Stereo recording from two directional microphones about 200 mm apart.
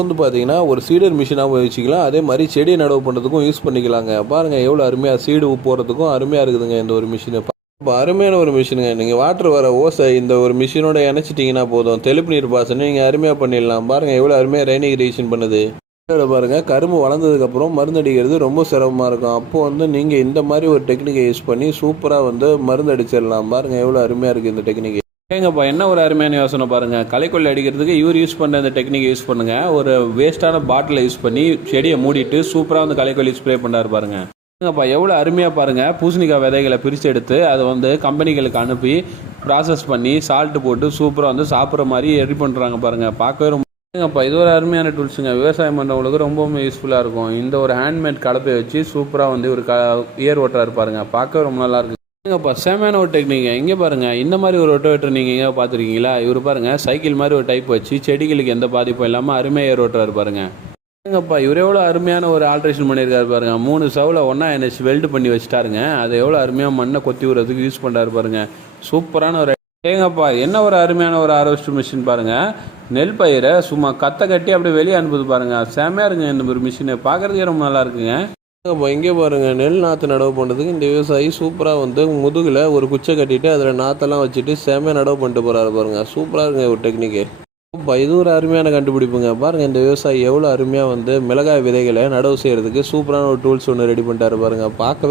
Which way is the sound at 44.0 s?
25° right (ahead or behind).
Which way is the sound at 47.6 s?
20° right (ahead or behind).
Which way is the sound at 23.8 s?
35° right (ahead or behind).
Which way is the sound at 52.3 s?
40° right (ahead or behind).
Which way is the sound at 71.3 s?
25° right (ahead or behind).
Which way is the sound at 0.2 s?
35° right (ahead or behind).